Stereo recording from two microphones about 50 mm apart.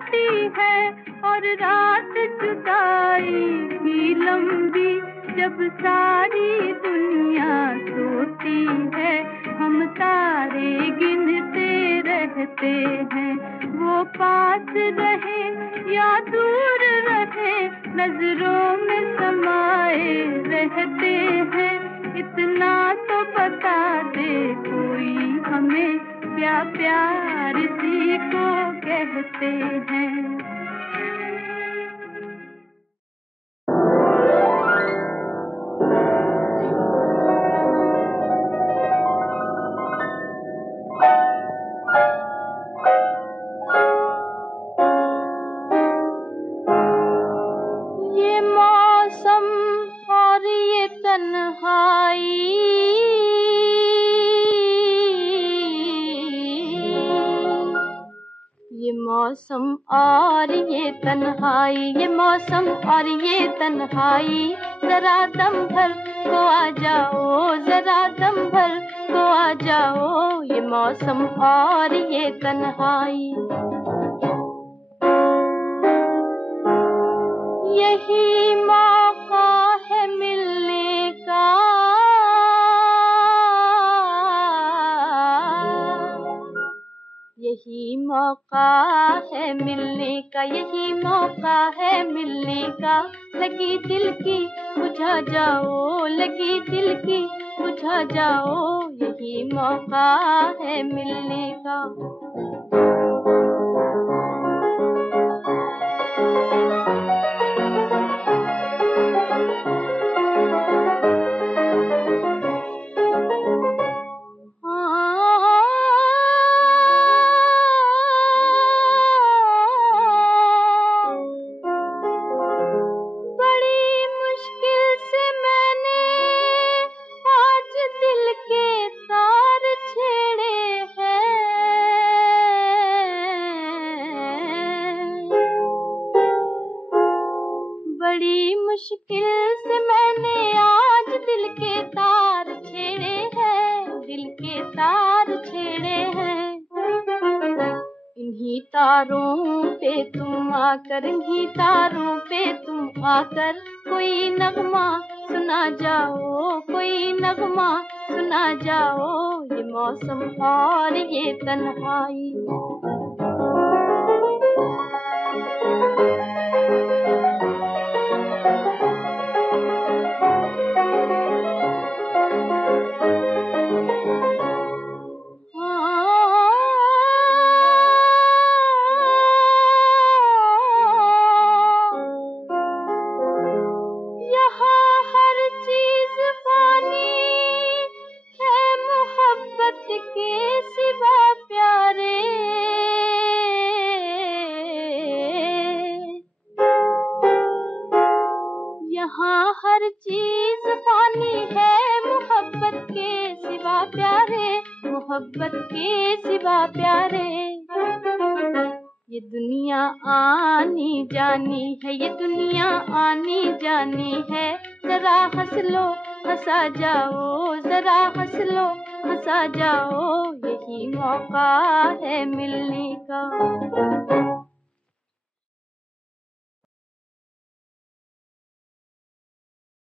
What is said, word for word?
है और रात जुदाई की लंबी, जब सारी दुनिया सोती है हम तारे गिनते रहते हैं। वो पास रहे या दूर रहे नजरों में समाए रहते हैं। इतना तो बता दे कोई हमें, क्या प्यार इसी को कहते हैं। ये मौसम और ये तन्हाई, ये मौसम और ये तन्हाई, ये मौसम और ये तन्हाई, जरा दम भर को आ जाओ, जरा दम भर को आ जाओ, ये मौसम और ये तन्हाई। यही मौका है मिलने का, यही मौका है मिलने का, यही मौका है मिलने का। लगी दिल की बुझा जाओ, लगी दिल की बुझा जाओ, यही मौका है मिलने का। मुश्किल से मैंने आज दिल के तार छेड़े हैं, दिल के तार छेड़े हैं। इन्हीं तारों पे तुम आकर, इन्हीं तारों पे तुम आकर कोई नगमा सुना जाओ, कोई नगमा सुना जाओ, ये मौसम और ये तन्हाई। यहाँ हर चीज फानी है मोहब्बत के सिवा प्यारे, मोहब्बत के सिवा प्यारे। ये दुनिया आनी जानी है, ये दुनिया आनी जानी है। जरा हंस लो हंसा जाओ, जरा हंस लो हंसा जाओ, यही मौका है मिलने का।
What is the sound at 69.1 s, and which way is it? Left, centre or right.
Music, left.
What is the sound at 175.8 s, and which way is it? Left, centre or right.
Music, left.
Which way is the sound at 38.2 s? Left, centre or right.
Left.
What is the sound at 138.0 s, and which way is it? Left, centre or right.
Music, left.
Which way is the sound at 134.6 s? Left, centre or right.
Left.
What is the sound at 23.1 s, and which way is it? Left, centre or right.
Music, centre.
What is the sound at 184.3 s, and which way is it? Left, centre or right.
Music, left.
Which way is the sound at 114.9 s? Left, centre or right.
Left.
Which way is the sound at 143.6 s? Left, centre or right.
Left.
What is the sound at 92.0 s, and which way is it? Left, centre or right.
Music, left.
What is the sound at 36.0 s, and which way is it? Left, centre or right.
Gong, centre.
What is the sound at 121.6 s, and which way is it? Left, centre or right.
Music, left.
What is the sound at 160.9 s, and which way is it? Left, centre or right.
Music, left.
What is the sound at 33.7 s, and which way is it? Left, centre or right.
Music, centre.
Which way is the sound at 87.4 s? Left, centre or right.
Centre.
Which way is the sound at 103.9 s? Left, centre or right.
Left.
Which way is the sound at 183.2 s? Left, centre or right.
Left.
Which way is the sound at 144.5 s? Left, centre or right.
Left.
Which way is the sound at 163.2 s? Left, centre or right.
Centre.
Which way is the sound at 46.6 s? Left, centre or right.
Left.